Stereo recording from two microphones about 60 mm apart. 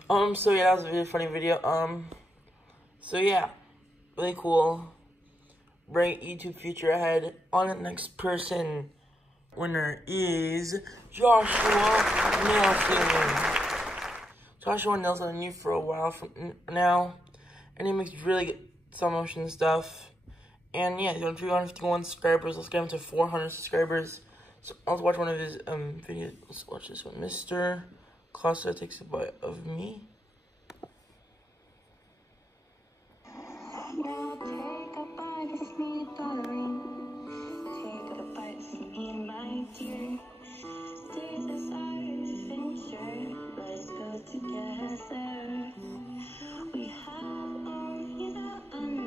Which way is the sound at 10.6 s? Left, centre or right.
Right.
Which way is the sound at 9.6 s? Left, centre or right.
Right.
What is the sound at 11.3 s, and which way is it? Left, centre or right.
Speech, right.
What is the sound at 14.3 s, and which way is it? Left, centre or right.
Speech, right.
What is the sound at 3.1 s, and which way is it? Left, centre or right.
Speech, right.